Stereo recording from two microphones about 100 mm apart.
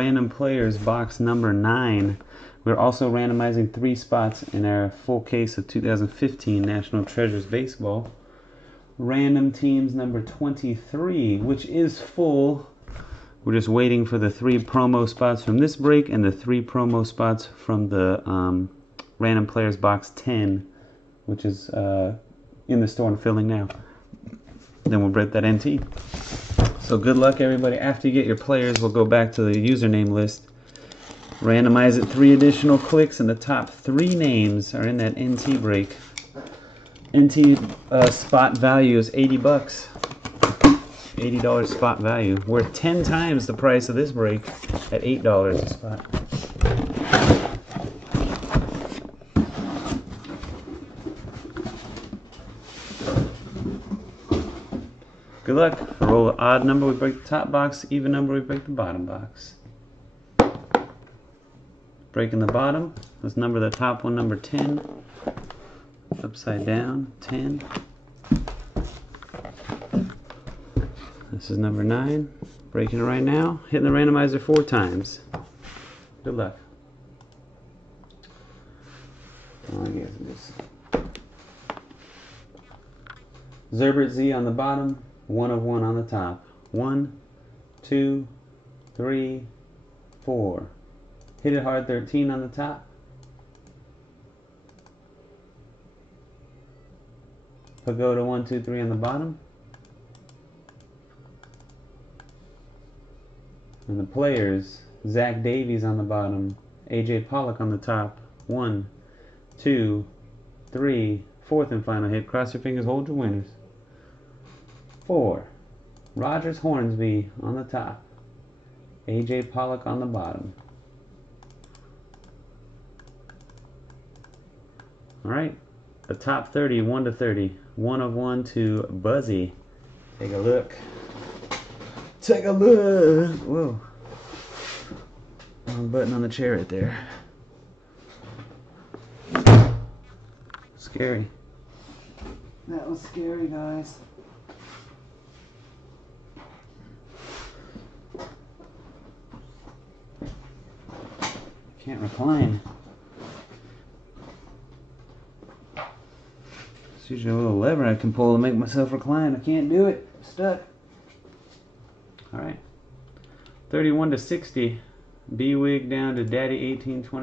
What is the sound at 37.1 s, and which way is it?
Speech, 50° right (ahead or behind).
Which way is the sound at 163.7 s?
15° left (ahead or behind).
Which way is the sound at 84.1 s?
30° left (ahead or behind).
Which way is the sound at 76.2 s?
15° left (ahead or behind).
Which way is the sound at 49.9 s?
Centre (ahead or behind).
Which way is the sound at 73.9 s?
20° left (ahead or behind).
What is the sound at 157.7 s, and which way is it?
Speech, centre (ahead or behind).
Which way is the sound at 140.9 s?
35° left (ahead or behind).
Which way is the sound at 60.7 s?
10° right (ahead or behind).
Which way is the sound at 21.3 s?
35° left (ahead or behind).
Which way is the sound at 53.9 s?
45° left (ahead or behind).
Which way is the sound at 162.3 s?
20° left (ahead or behind).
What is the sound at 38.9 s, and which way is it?
Speech, centre (ahead or behind).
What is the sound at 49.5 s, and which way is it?
Wood, 5° left (ahead or behind).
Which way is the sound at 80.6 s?
Centre (ahead or behind).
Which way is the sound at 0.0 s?
Centre (ahead or behind).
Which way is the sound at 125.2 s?
20° left (ahead or behind).